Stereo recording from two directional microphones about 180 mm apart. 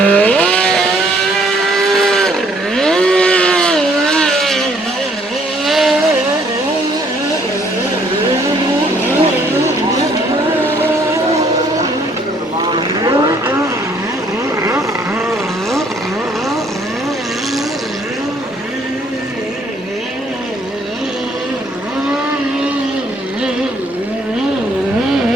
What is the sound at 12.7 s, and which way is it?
Vehicle, 20° right (ahead or behind).